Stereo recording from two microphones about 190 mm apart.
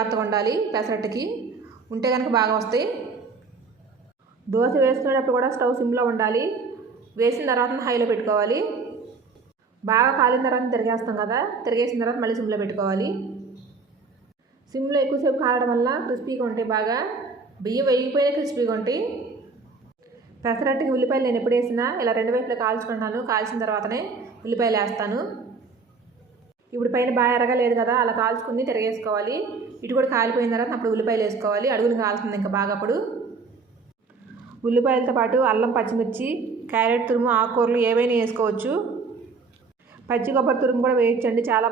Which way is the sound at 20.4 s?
15° right (ahead or behind).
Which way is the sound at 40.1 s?
10° right (ahead or behind).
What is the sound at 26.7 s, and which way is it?
A woman's voice, 15° right (ahead or behind).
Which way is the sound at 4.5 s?
15° right (ahead or behind).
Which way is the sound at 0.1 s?
15° right (ahead or behind).